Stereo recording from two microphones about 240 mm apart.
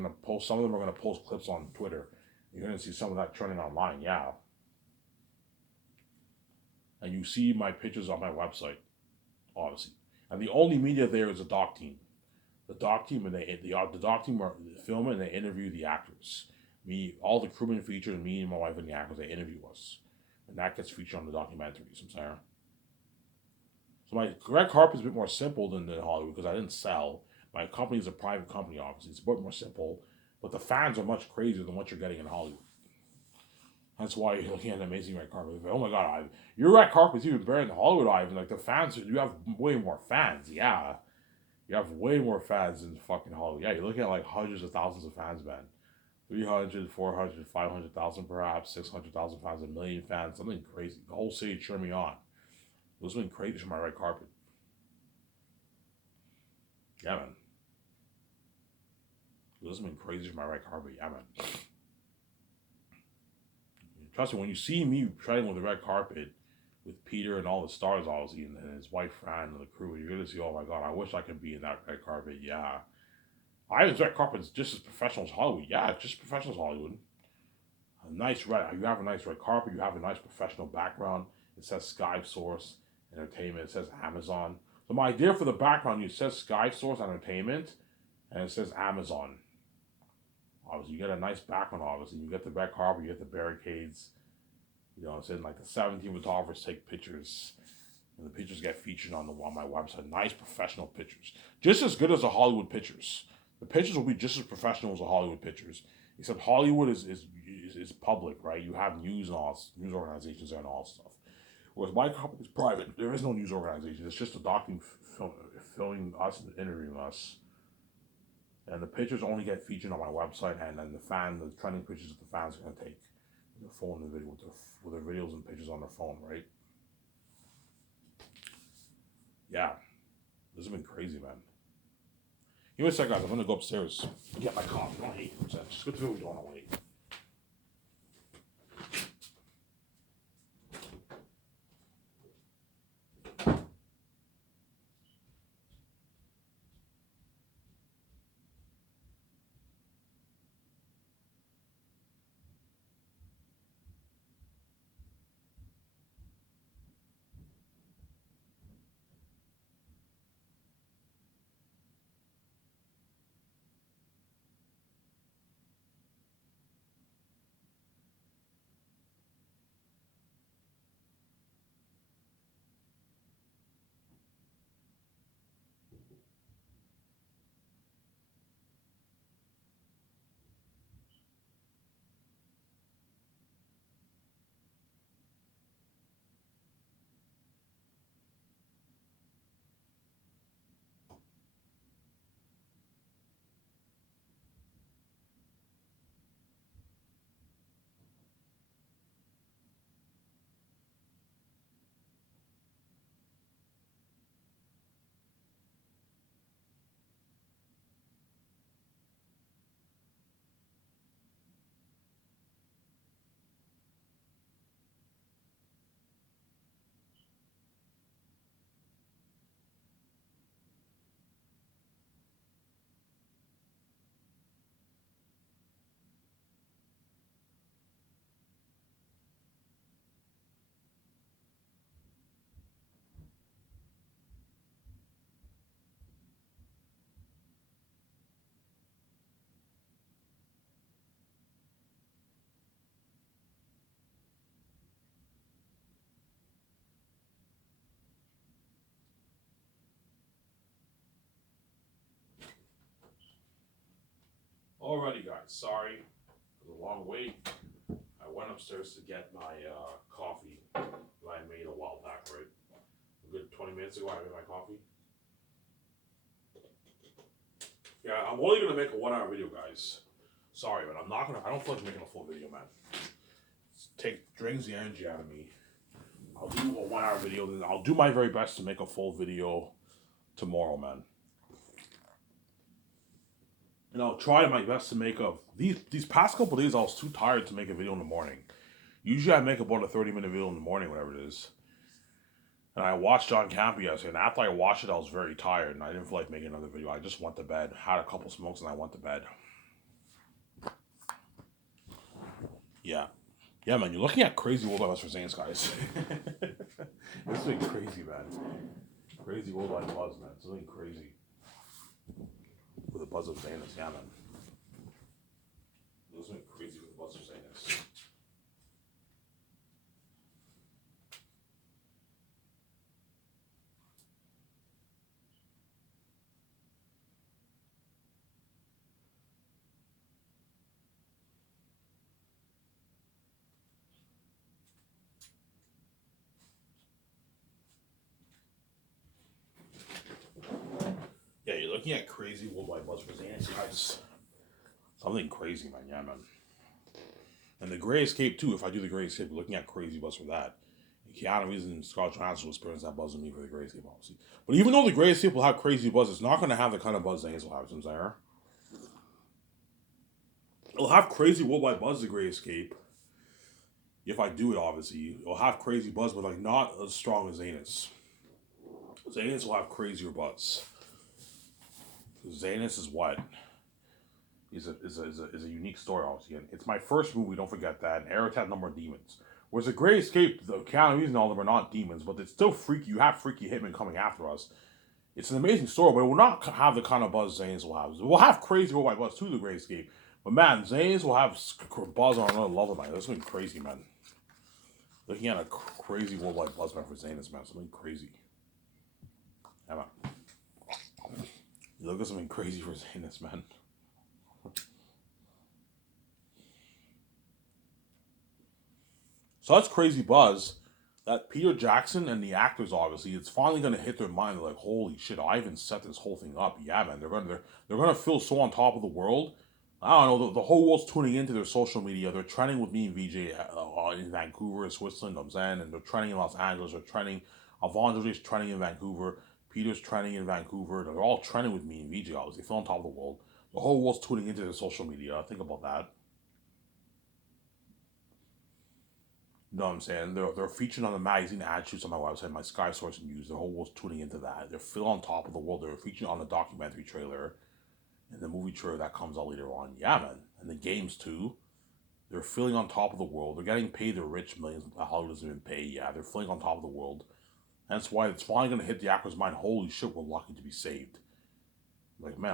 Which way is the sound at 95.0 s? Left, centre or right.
Centre.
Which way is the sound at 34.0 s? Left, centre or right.
Right.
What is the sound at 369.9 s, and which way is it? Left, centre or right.
Speech, right.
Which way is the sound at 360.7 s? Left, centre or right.
Right.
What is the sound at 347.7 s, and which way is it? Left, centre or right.
Speech, right.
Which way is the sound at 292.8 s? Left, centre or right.
Right.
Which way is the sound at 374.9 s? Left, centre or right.
Right.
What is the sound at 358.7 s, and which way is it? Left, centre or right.
Wheeze, right.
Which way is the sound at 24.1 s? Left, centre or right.
Right.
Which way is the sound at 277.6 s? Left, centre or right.
Right.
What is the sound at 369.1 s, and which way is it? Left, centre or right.
Speech, right.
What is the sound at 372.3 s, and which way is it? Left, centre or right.
Speech, right.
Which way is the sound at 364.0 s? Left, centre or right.
Right.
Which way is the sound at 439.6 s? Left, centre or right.
Right.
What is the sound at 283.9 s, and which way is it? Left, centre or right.
Speech, right.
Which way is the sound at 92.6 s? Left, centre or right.
Right.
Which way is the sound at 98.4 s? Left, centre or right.
Right.